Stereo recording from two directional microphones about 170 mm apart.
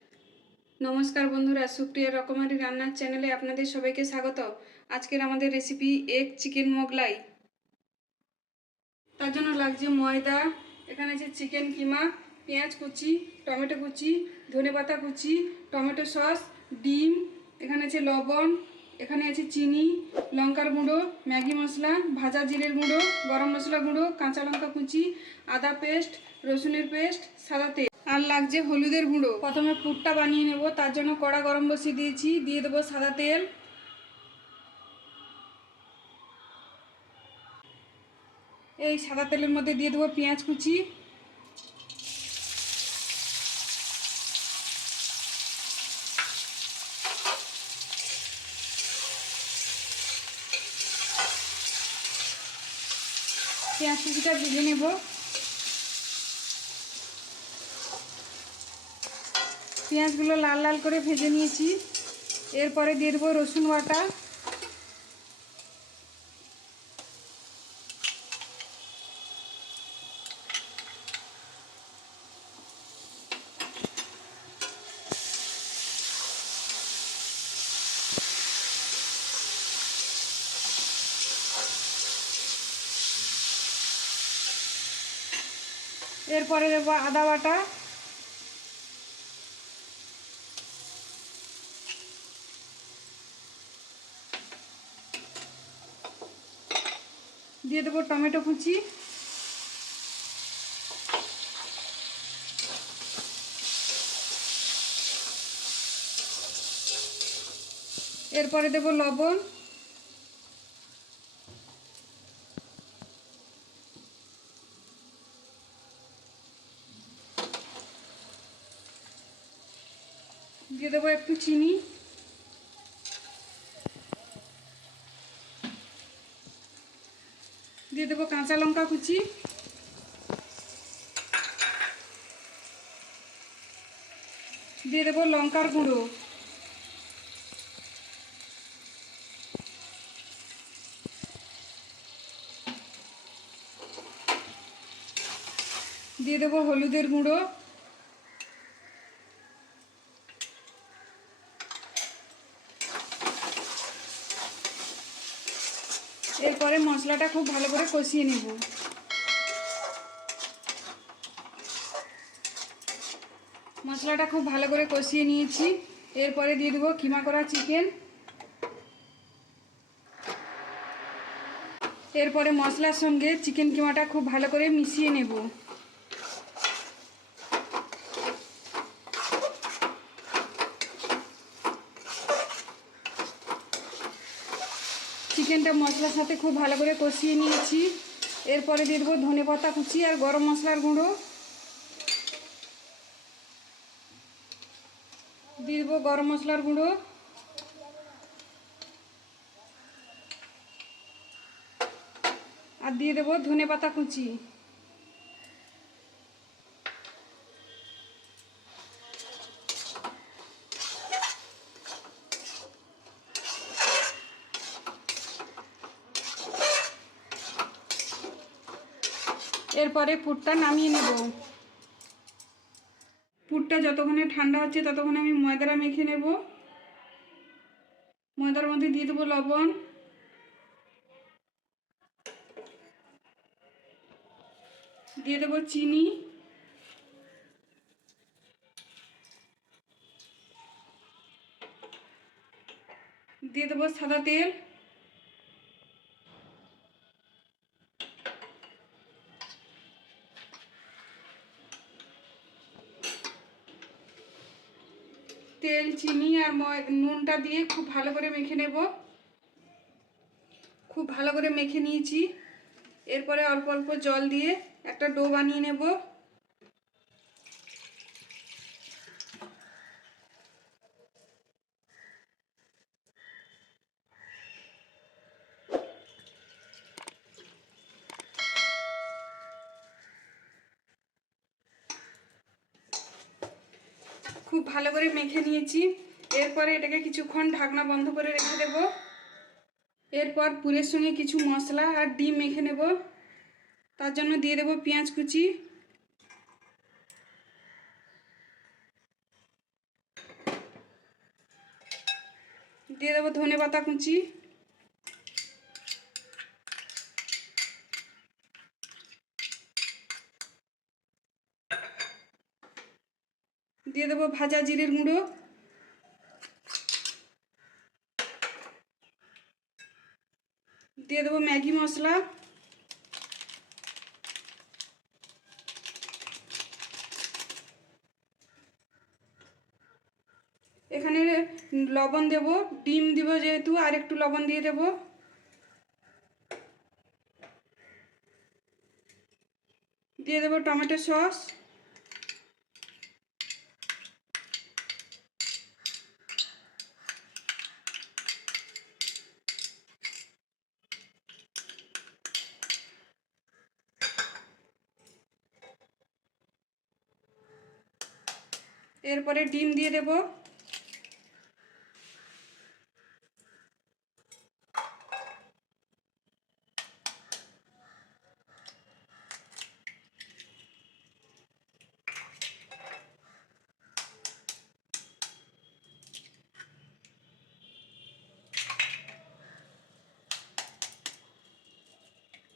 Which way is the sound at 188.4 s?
50° left (ahead or behind).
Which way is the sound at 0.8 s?
80° right.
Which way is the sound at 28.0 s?
55° right (ahead or behind).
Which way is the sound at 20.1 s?
Centre (ahead or behind).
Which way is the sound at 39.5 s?
35° left (ahead or behind).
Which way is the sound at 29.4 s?
35° left (ahead or behind).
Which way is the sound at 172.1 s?
50° left (ahead or behind).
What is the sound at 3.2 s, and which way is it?
A woman's voice, 80° right.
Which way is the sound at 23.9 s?
85° right.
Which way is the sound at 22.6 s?
Centre (ahead or behind).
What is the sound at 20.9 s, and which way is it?
A woman's voice, 90° right.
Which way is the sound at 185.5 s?
45° left (ahead or behind).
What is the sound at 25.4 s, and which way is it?
Speech, 80° right.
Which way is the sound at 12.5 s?
90° right.